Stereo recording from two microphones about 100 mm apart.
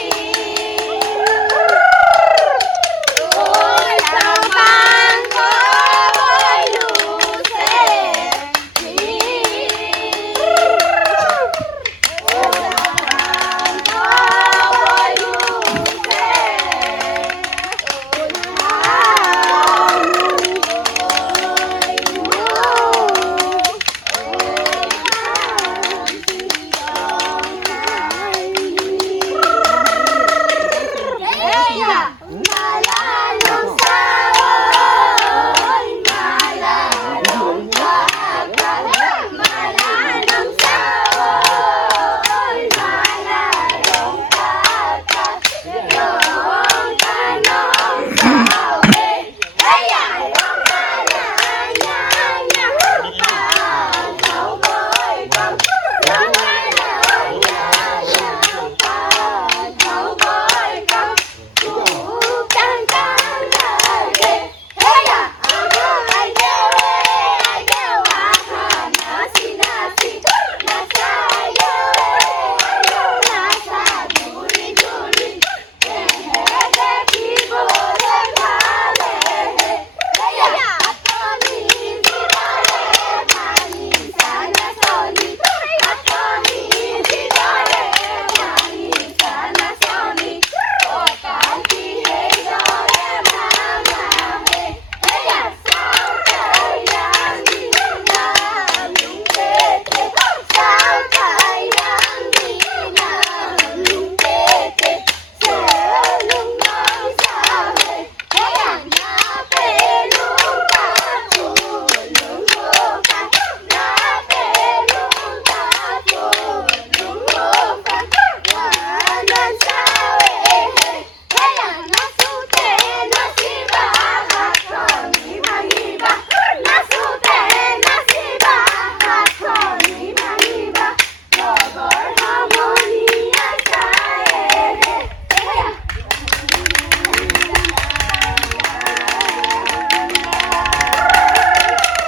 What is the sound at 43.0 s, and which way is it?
Hands, 10° left (ahead or behind).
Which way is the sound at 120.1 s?
20° right (ahead or behind).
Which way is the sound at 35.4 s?
15° right (ahead or behind).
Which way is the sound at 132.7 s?
25° right (ahead or behind).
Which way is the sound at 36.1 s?
5° left (ahead or behind).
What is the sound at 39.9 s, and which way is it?
Clapping, 10° left (ahead or behind).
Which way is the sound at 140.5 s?
25° right (ahead or behind).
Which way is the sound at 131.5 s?
Centre (ahead or behind).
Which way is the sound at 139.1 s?
20° right (ahead or behind).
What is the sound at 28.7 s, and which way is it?
Clapping, 40° right (ahead or behind).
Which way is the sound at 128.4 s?
30° right (ahead or behind).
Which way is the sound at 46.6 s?
5° left (ahead or behind).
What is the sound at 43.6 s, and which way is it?
Hands, 25° right (ahead or behind).